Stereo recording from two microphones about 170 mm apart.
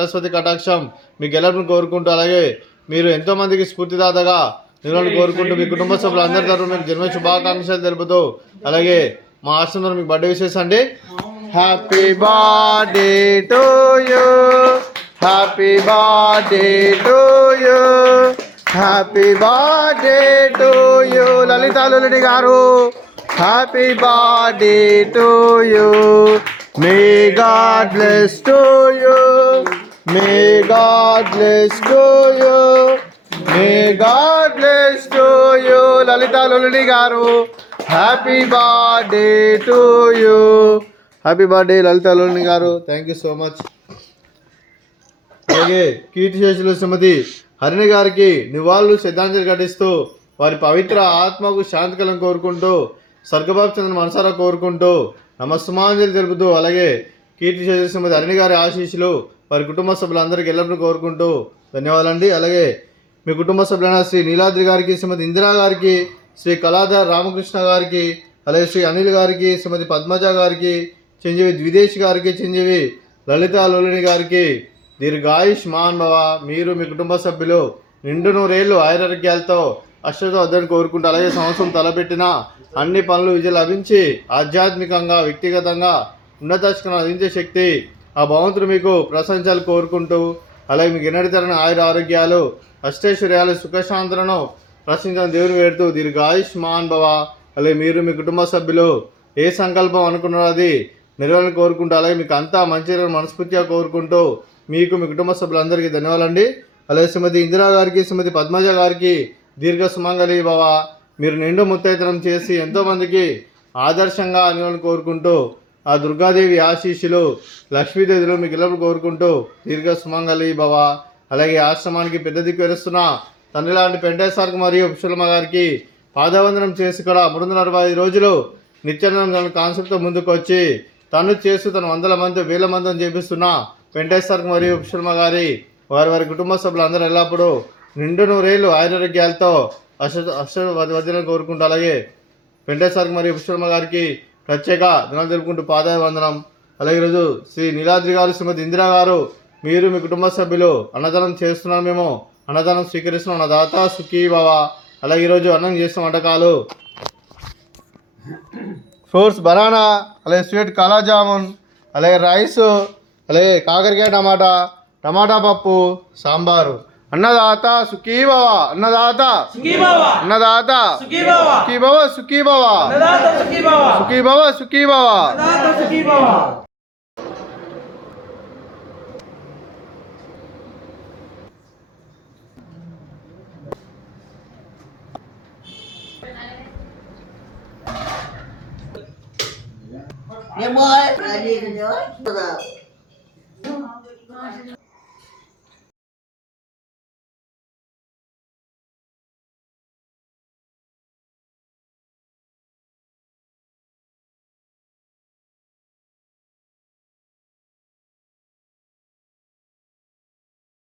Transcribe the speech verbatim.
సరస్వతి కటాక్షం మీ గెలుపును కోరుకుంటూ, అలాగే మీరు ఎంతో మందికి స్ఫూర్తిదాతగా నిలవాలని కోరుకుంటూ, మీ కుటుంబ సభ్యులందరి తరఫున మీకు జన్మ శుభాకాంక్షలు తెలుపుతూ, అలాగే మా ఆశ్రమంలో మీకు బర్త్డే విషెస్ అండి. Happy birthday to you, happy birthday to you, happy birthday to you లలిత లులిని గారు. Happy birthday to you, may God bless to you, may God bless to you, may God bless to you లలిత లులిని గారు. Happy birthday to you, happy birthday లలిత లులిని గారు. Thank you so much. అలాగే కీర్తిశేషులు శ్రీమతి హరిణి గారికి నివాళులు శ్రద్ధాంజలి ఘటిస్తూ, వారి పవిత్ర ఆత్మకు శాంతి కలం కోరుకుంటూ, స్వర్గభాగ్ చంద్ర మనసారా కోరుకుంటూ నమస్సుమాంజలి తెలుపుతూ, అలాగే కీర్తిశేషులు శ్రీమతి హరిణి గారి ఆశీస్సులు వారి కుటుంబ సభ్యులందరికీ ఎల్లప్పుడూ కోరుకుంటూ ధన్యవాదాలండి. అలాగే మీ కుటుంబ సభ్యులైన శ్రీ నీలాద్రి గారికి, శ్రీమతి ఇందిరా గారికి, శ్రీ కళాధర్ రామకృష్ణ గారికి, అలాగే శ్రీ అనిల్ గారికి, శ్రీమతి పద్మజ గారికి, చిరంజీవి ద్విదేశ్ గారికి, చిరంజీవి లలిత లులిని గారికి దీర్ఘాయుష్ మాన్ భవ, మీరు మీ కుటుంబ సభ్యులు నిండు నూరేళ్ళు ఆయురారోగ్యాలతో అశ్వతో వద్దని కోరుకుంటూ, అలాగే సంవత్సరం తలపెట్టిన అన్ని పనులు విజయం లభించి ఆధ్యాత్మికంగా వ్యక్తిగతంగా ఉన్నత శిఖరం అందించే శక్తి ఆ భగవంతుడు మీకు ప్రశంసలు కోరుకుంటూ, అలాగే మీకు ఎన్నడితరని ఆయుర ఆరోగ్యాలు అష్టైశ్వర్యాలు సుఖశాంతులను ప్రశ్నించిన దేవుని వేడుతూ దీర్ఘాయుష్ మాన్ భవ, అలాగే మీరు మీ కుటుంబ సభ్యులు ఏ సంకల్పం అనుకున్నారో అది నెరవేరాలని కోరుకుంటూ, అలాగే మీకు అంతా మంచి మనస్ఫూర్తిగా కోరుకుంటూ మీకు మీ కుటుంబ సభ్యులందరికీ ధన్యవాదాలండి. అలాగే శ్రీమతి ఇందిరా గారికి, శ్రీమతి పద్మజ గారికి దీర్ఘ సుమంగళి భవ, మీరు నిండు ముత్తైతనం చేసి ఎంతోమందికి ఆదర్శంగా అనివాలని కోరుకుంటూ, ఆ దుర్గాదేవి ఆశీస్సులు లక్ష్మీదేవిలో మీకు ఇళ్ళను కోరుకుంటూ దీర్ఘ సుమంగళి భవ. అలాగే ఆశ్రమానికి పెద్ద దిక్కు వేస్తున్న తండ్రి లాంటి పెంటేశ్వరకు మరియు పుష్పలమ్మ గారికి పాదవందనం చేసి కూడా మూడు వందల అరవై ఐదు రోజులు నిత్యానందం కాన్సెప్ట్తో ముందుకు వచ్చి తను చేస్తూ తన వందల మంది వేల మందిని చేపిస్తున్న వెంకటేశ్వరకు మరియు పుష్పలమ్మ గారి వారి వారి కుటుంబ సభ్యులు అందరూ ఎల్లప్పుడూ నిండు నూరేళ్ళు ఆయురారోగ్యాలతో అష్ట అష్ట వదిలను కోరుకుంటూ, అలాగే వెంకటేశ్వరకు మరియు పుష్పలమ్మ గారికి ప్రత్యేక దినాలు తెలుపుకుంటూ పాదాభివందనం. అలాగే ఈరోజు శ్రీ నీలాద్రి గారు, శ్రీమతి ఇందిరా గారు, మీరు మీ కుటుంబ సభ్యులు అన్నదానం చేస్తున్నాం, మేము అన్నదానం స్వీకరిస్తున్నాం, నా దాత సుఖీ భవ. అలాగే ఈరోజు అన్నం చేసిన వంటకాలు ఫ్రూట్స్ బనానా, అలాగే స్వీట్ కాలా జామున్, అలాగే రైస్, అలాగే కాకరకాయ టమాటా, టమాటా పప్పు, సాంబారు. అన్నదాత సుఖీ భవ, అన్నదాత అన్నదాత సుఖీ భవ సుఖీ భవ సుఖీ భవ సుఖీ భవ.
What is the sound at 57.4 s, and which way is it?
Speech, 45° left (ahead or behind).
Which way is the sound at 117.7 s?
55° left (ahead or behind).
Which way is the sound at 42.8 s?
50° left (ahead or behind).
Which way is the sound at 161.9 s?
25° right (ahead or behind).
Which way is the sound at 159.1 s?
5° right (ahead or behind).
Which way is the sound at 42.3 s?
5° right (ahead or behind).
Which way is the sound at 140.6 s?
50° left (ahead or behind).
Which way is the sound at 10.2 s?
60° left (ahead or behind).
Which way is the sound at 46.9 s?
45° left (ahead or behind).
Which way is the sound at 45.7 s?
45° left (ahead or behind).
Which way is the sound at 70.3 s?
45° left (ahead or behind).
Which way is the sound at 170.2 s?
Centre (ahead or behind).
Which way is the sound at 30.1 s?
20° left (ahead or behind).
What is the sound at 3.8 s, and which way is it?
A man's voice, 25° left (ahead or behind).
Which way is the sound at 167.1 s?
Centre (ahead or behind).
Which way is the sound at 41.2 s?
15° left (ahead or behind).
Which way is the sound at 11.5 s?
45° left (ahead or behind).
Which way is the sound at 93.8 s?
50° left (ahead or behind).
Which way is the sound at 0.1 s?
25° left (ahead or behind).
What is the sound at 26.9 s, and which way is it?
Mantra, centre (ahead or behind).